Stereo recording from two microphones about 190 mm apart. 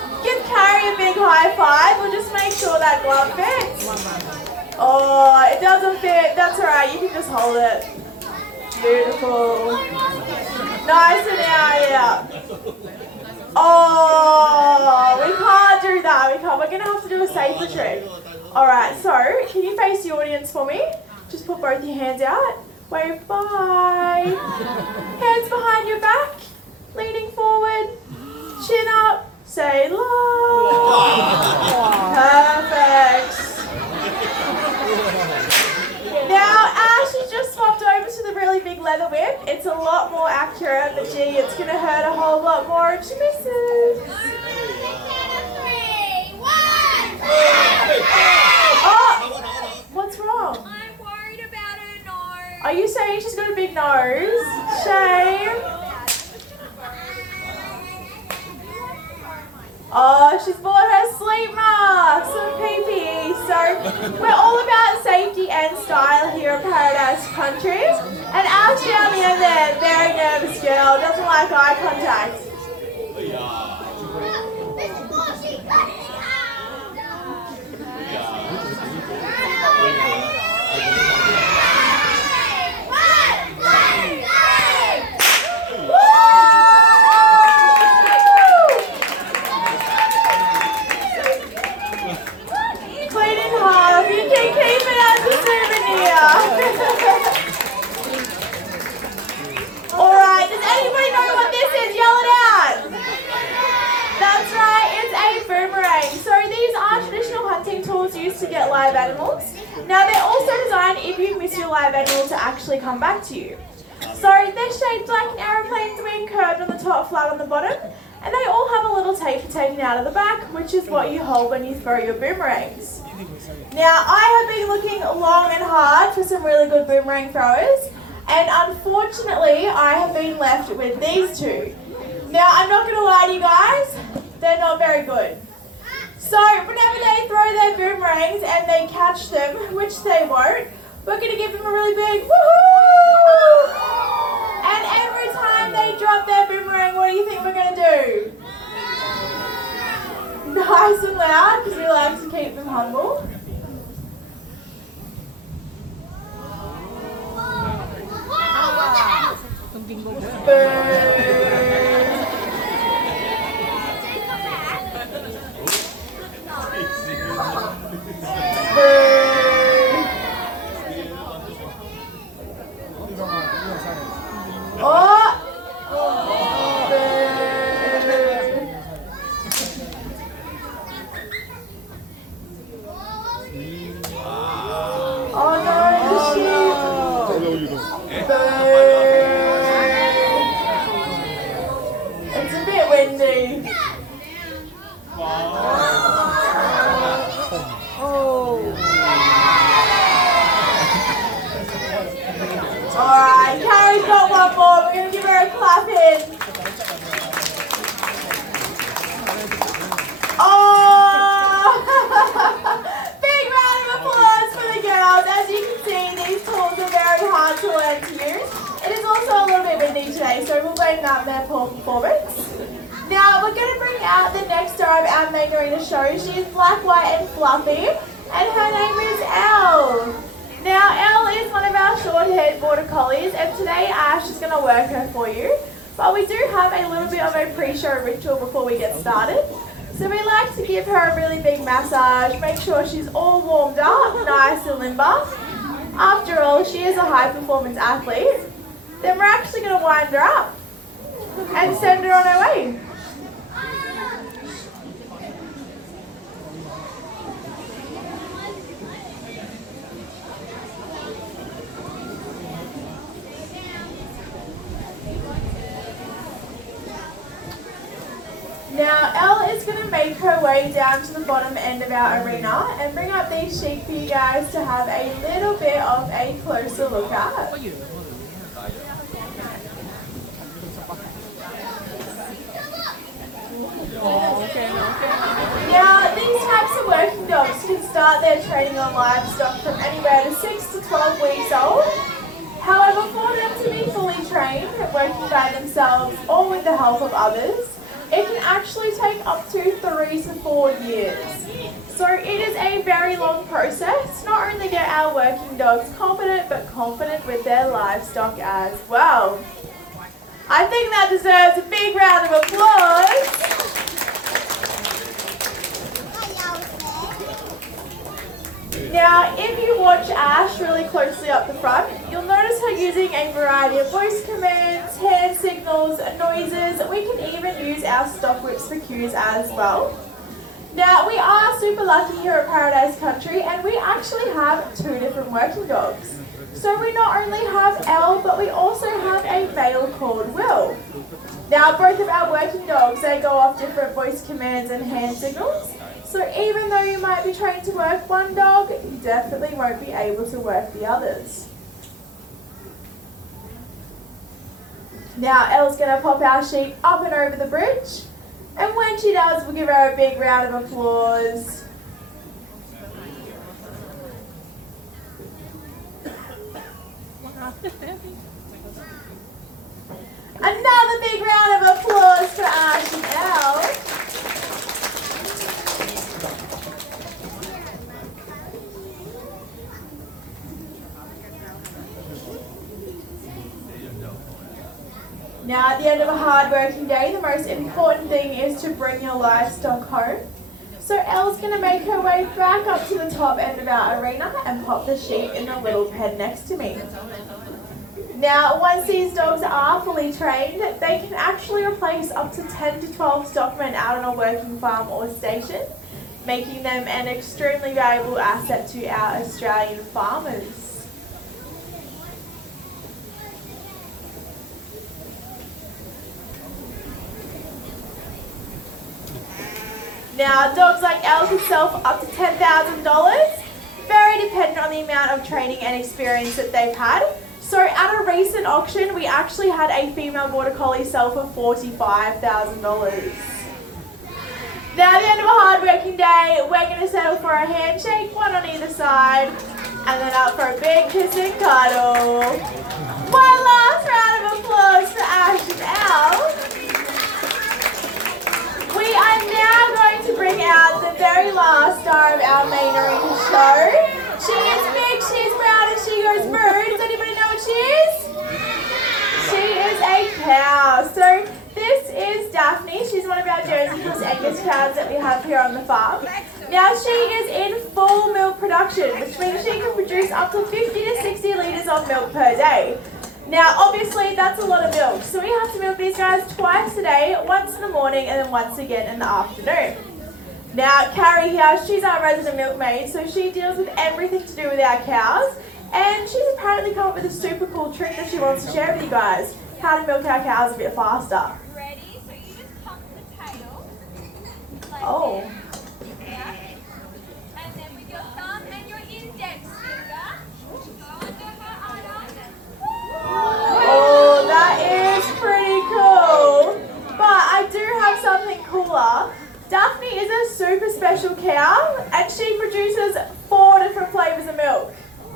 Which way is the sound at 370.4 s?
20° right (ahead or behind).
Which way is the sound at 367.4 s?
60° right (ahead or behind).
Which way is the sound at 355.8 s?
20° right (ahead or behind).